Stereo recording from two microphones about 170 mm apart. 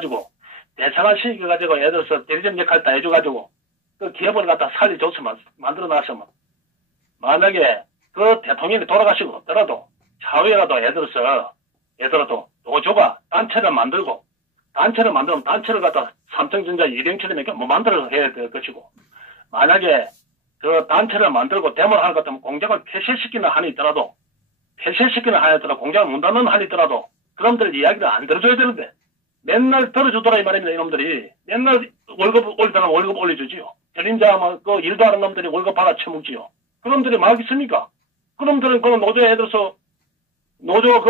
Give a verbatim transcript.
가지고 대참한 시켜가지고 예를 들어서 대리점 역할 다 해줘가지고 그 기업을 갖다 살려줬으면 만들어 놨으면 만약에 그 대통령이 돌아가시고 없더라도 차후에라도 예를 들어서 예를 들어도 노조가 단체를 만들고 단체를 만들면 단체를 갖다 삼성전자 이병철이 몇 개 뭐 만들어서 해야 될 것이고 만약에 그 단체를 만들고 데모를 하는 것 같으면 공장을 폐쇄시키는 한이 있더라도 폐쇄시키는 한이 있더라도 공장을 문 닫는 한이 있더라도 그놈들 이야기를 안 들어줘야 되는데 맨날 들어주더라 이 말입니다. 이놈들이 맨날 월급 올리다가 월급 올려주지요. 전임자만 그 일도 하는 놈들이 월급 받아 처먹지요. 그놈들이 막 있습니까? 그놈들은 그 노조에 들어서 노조 그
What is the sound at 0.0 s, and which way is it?
A man's voice, 45° right (ahead or behind).